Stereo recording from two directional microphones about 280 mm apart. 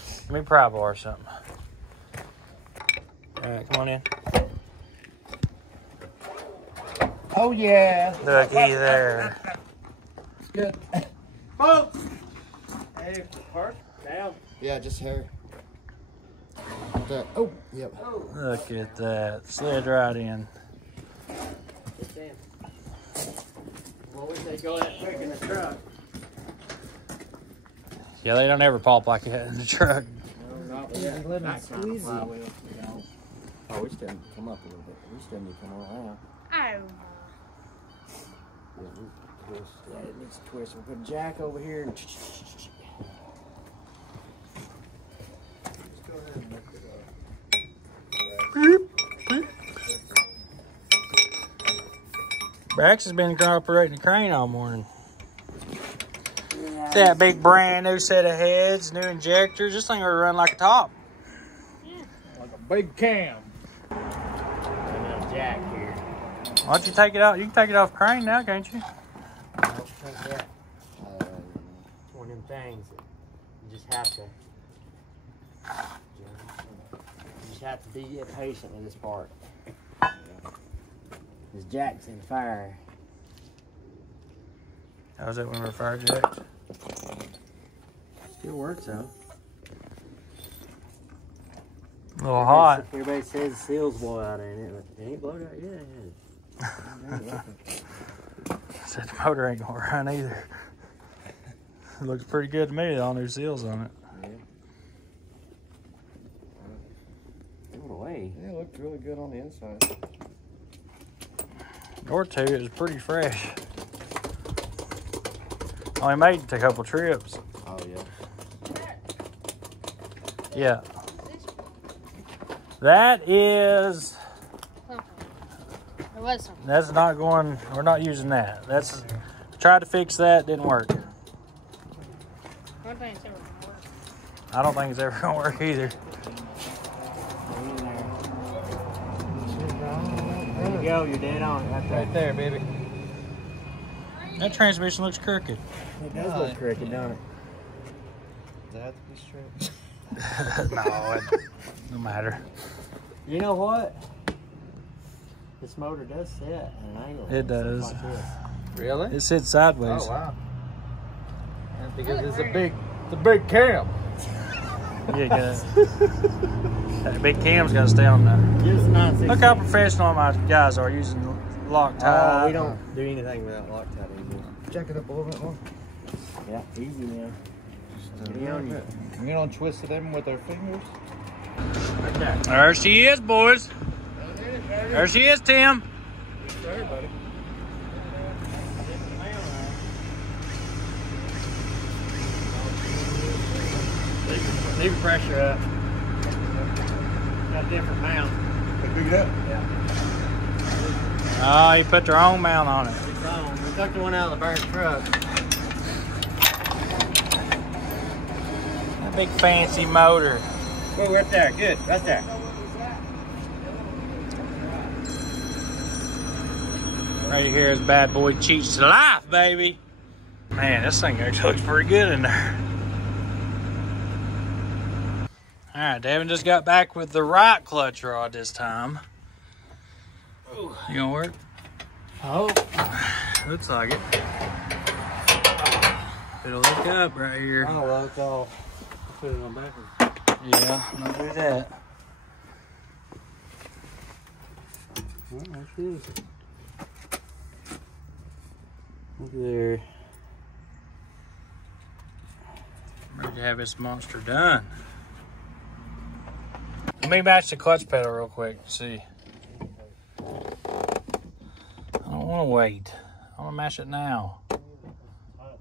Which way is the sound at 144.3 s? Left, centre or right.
Centre.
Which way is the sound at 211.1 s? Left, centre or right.
Right.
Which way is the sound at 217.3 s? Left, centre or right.
Centre.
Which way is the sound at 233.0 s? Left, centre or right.
Centre.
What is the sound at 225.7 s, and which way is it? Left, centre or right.
Speech, centre.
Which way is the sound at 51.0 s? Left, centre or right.
Right.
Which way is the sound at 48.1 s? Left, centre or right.
Right.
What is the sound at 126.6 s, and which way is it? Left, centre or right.
Speech, centre.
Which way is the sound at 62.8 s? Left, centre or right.
Left.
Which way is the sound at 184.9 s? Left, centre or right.
Centre.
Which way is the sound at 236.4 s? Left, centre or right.
Centre.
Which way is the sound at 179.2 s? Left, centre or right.
Right.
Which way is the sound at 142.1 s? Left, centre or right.
Centre.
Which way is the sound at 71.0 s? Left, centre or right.
Centre.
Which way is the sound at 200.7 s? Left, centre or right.
Centre.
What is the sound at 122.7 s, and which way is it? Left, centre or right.
Speech, centre.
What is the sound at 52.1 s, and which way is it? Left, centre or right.
Music, right.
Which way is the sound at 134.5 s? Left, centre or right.
Centre.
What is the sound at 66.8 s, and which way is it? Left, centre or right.
Speech, centre.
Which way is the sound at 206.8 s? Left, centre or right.
Right.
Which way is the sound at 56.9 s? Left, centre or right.
Centre.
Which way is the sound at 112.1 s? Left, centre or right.
Centre.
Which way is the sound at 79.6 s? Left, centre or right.
Centre.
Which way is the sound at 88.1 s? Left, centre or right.
Centre.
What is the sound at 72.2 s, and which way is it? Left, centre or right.
Speech, centre.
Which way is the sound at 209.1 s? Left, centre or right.
Centre.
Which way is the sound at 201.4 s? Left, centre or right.
Centre.